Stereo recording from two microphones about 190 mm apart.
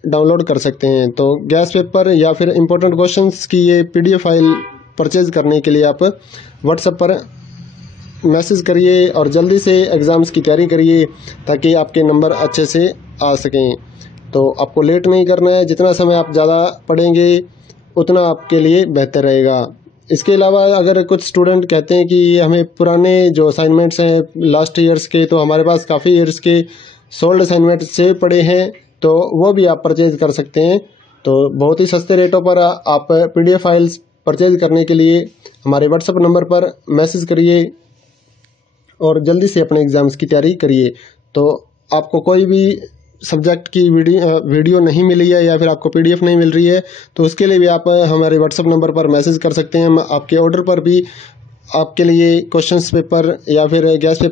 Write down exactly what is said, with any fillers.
Download कर सकते हैं। तो गैस पेपर या फिर इम्पोर्टेंट क्वेश्चंस की ये पीडीएफ फाइल परचेज करने के लिए आप व्हाट्सएप पर मैसेज करिए और जल्दी से एग्ज़ाम्स की तैयारी करिए ताकि आपके नंबर अच्छे से आ सकें। तो आपको लेट नहीं करना है, जितना समय आप ज़्यादा पढ़ेंगे उतना आपके लिए बेहतर रहेगा। इसके अलावा अगर कुछ स्टूडेंट कहते हैं कि हमें पुराने जो असाइनमेंट्स हैं लास्ट ईयर्स के, तो हमारे पास काफ़ी ईयर्स के सोल्ड असाइनमेंट सेव पड़े हैं, तो वो भी आप परचेज कर सकते हैं। तो बहुत ही सस्ते रेटों पर आप पीडीएफ फाइल्स परचेज करने के लिए हमारे व्हाट्सएप नंबर पर मैसेज करिए और जल्दी से अपने एग्ज़ाम्स की तैयारी करिए। तो आपको कोई भी सब्जेक्ट की वीडियो वीडियो नहीं मिली है या फिर आपको पीडीएफ नहीं मिल रही है, तो उसके लिए भी आप हमारे व्हाट्सएप नंबर पर मैसेज कर सकते हैं। हम आपके ऑर्डर पर भी आपके लिए क्वेश्चंस पेपर या फिर गैस पेपर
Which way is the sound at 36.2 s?
25° left (ahead or behind).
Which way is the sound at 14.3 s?
30° left (ahead or behind).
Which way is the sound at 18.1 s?
30° left (ahead or behind).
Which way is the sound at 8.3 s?
45° left (ahead or behind).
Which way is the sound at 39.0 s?
25° left (ahead or behind).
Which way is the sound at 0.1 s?
35° left (ahead or behind).